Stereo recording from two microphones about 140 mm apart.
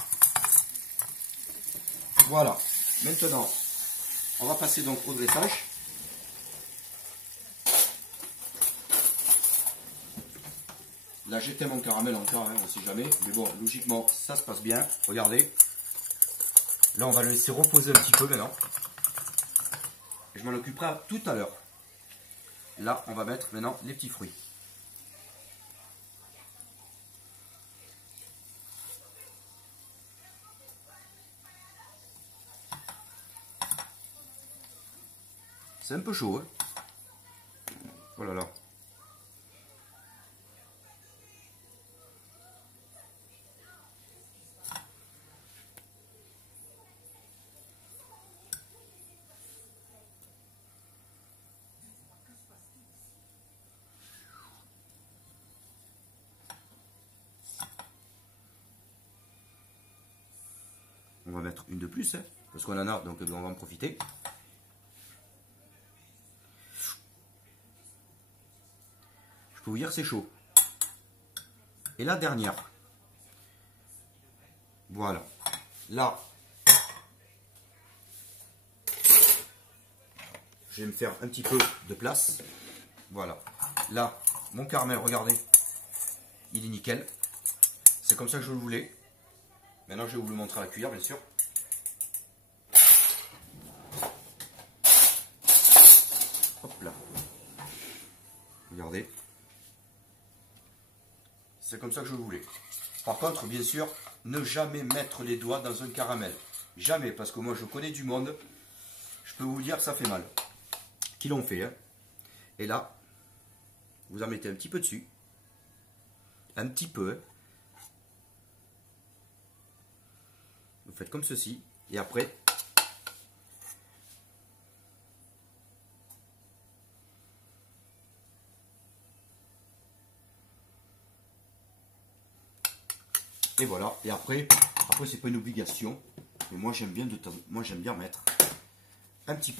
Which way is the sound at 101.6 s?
Centre (ahead or behind).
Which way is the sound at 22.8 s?
5° left (ahead or behind).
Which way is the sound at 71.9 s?
15° left (ahead or behind).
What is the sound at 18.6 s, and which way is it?
Typing, centre (ahead or behind).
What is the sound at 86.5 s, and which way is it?
Speech, centre (ahead or behind).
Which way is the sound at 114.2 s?
Centre (ahead or behind).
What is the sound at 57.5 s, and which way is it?
Stir, 40° left (ahead or behind).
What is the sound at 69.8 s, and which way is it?
Speech, 25° left (ahead or behind).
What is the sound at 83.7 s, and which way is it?
Cutlery, 15° left (ahead or behind).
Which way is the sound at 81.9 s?
5° right (ahead or behind).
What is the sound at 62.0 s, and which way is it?
Speech, 15° left (ahead or behind).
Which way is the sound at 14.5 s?
15° left (ahead or behind).